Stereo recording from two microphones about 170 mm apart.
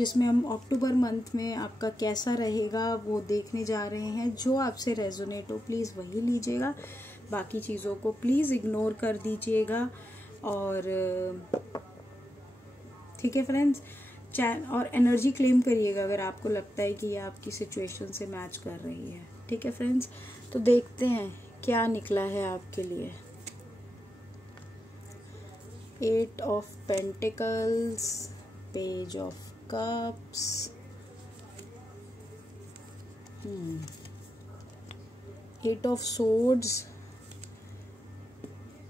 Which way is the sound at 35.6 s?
20° left (ahead or behind).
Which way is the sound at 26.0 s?
20° left (ahead or behind).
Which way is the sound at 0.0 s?
25° left (ahead or behind).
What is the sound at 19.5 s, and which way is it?
A woman's voice, 10° left (ahead or behind).